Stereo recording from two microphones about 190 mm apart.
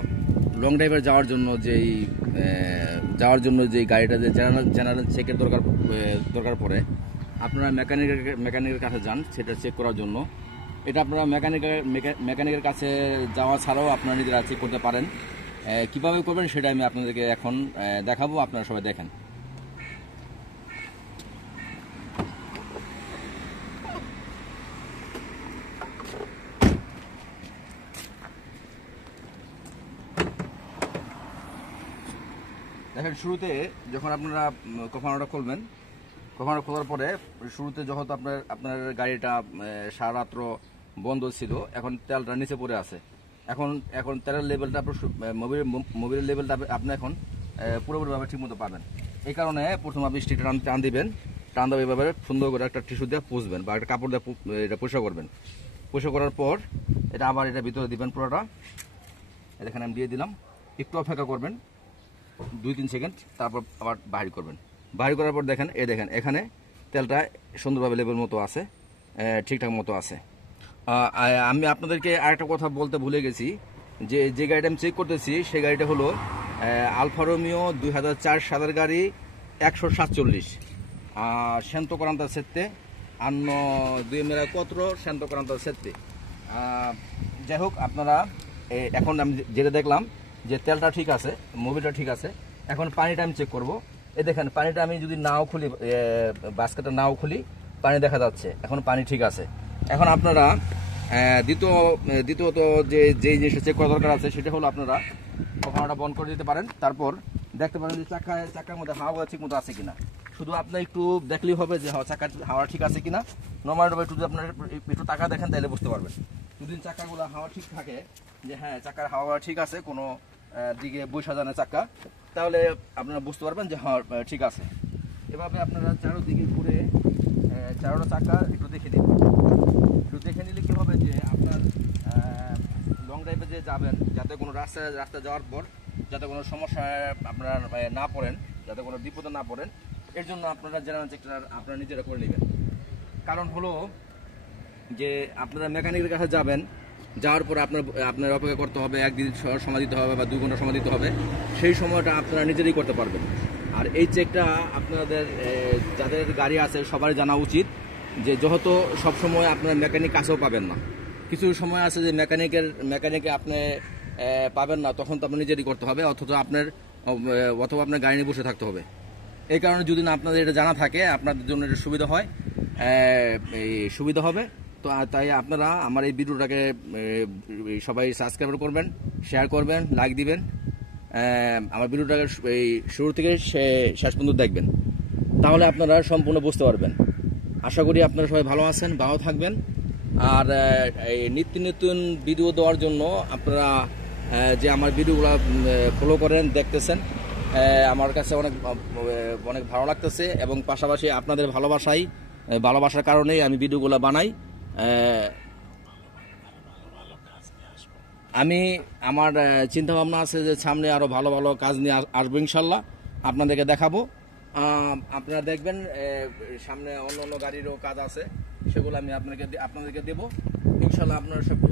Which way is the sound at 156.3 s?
45° right (ahead or behind).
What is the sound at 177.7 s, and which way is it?
Speech, 50° right (ahead or behind).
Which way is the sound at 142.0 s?
55° right (ahead or behind).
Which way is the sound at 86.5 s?
55° left (ahead or behind).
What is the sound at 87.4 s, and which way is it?
A man's voice, 40° left (ahead or behind).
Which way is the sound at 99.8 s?
35° left (ahead or behind).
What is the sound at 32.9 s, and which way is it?
Speech, 30° left (ahead or behind).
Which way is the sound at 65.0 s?
30° left (ahead or behind).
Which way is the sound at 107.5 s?
20° right (ahead or behind).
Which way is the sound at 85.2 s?
40° left (ahead or behind).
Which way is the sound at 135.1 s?
30° right (ahead or behind).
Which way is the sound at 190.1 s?
25° right (ahead or behind).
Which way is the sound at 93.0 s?
25° left (ahead or behind).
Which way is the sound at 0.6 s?
50° right (ahead or behind).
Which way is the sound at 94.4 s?
15° left (ahead or behind).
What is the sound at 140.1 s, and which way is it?
Speech, 45° right (ahead or behind).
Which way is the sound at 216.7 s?
60° right (ahead or behind).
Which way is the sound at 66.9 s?
30° left (ahead or behind).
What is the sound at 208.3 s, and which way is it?
A man's voice, 50° right (ahead or behind).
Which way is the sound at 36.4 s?
10° left (ahead or behind).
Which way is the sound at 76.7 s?
40° left (ahead or behind).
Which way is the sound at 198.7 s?
15° right (ahead or behind).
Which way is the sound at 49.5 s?
10° left (ahead or behind).